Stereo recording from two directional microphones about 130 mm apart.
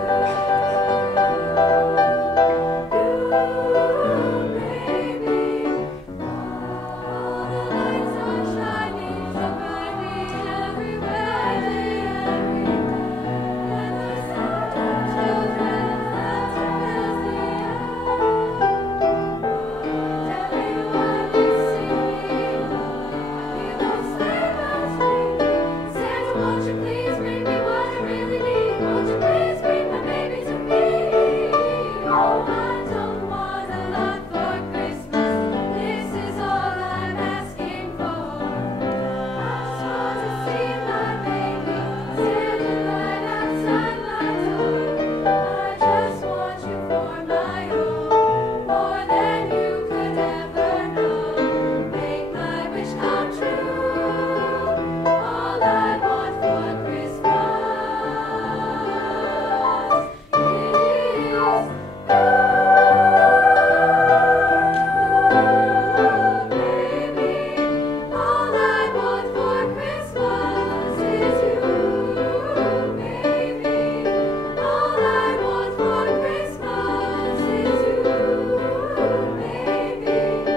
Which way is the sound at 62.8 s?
30° left (ahead or behind).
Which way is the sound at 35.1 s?
30° left (ahead or behind).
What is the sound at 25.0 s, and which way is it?
Music, 35° left (ahead or behind).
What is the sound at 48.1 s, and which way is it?
Music, 30° left (ahead or behind).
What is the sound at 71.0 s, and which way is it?
Music, 35° left (ahead or behind).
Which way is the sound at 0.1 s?
30° left (ahead or behind).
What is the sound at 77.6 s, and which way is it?
Music, 35° left (ahead or behind).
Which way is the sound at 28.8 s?
30° left (ahead or behind).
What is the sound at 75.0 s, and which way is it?
Music, centre (ahead or behind).